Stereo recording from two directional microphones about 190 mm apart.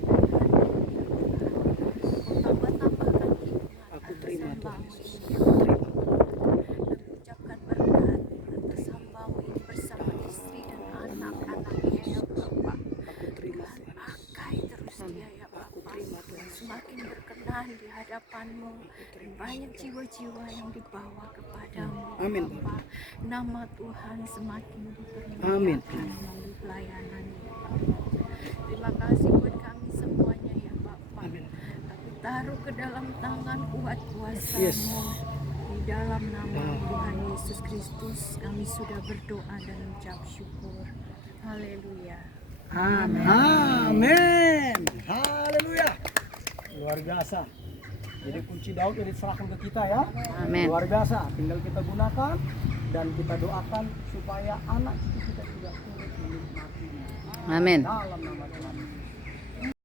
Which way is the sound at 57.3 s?
5° right (ahead or behind).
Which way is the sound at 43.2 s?
60° left (ahead or behind).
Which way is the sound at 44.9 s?
50° left (ahead or behind).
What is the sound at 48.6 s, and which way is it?
Speech, 35° left (ahead or behind).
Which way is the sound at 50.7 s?
10° left (ahead or behind).